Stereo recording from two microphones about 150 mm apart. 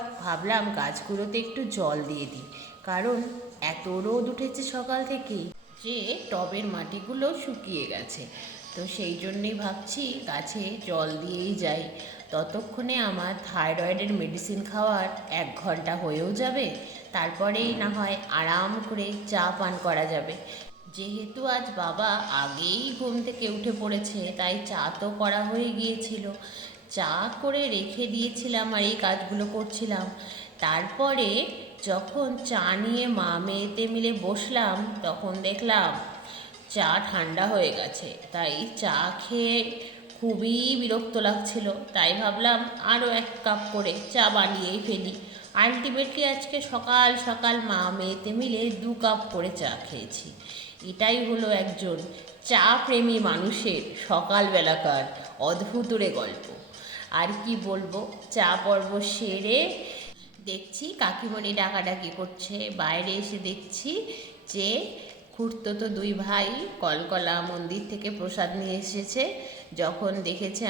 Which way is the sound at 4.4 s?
20° right (ahead or behind).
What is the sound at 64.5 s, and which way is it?
A woman's voice, 30° right (ahead or behind).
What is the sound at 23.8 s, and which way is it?
A woman's voice, 25° right (ahead or behind).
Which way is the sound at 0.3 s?
20° right (ahead or behind).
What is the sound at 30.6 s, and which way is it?
A woman's voice, 30° right (ahead or behind).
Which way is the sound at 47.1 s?
35° right (ahead or behind).